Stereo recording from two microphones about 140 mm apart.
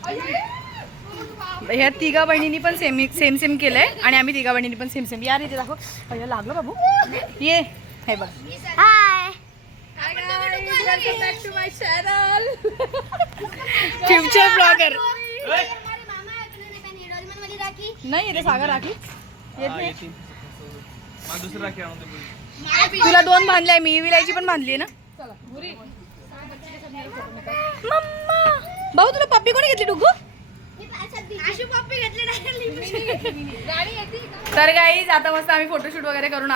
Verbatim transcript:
ह्या तिघा बहिणींनी पण सेम सेम सेम केलंय आणि आम्ही तिघा बहिणींनी पण सेम सेम. यार इथे दाखव. अय्या लागलं बाबू. ये हे बघ. हाय back to my channel. Future blogger. नाही येते सागर राखी येत. तुला दोन बांधले मी विलायची पण बांधली ना. मम्मा भाऊ तुला पप्पी कोणी घेतली डुगू. तर गाईज आता मस्त आम्ही फोटोशूट वगैरे करून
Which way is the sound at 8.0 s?
25° right (ahead or behind).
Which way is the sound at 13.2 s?
25° right (ahead or behind).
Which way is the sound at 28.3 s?
35° right (ahead or behind).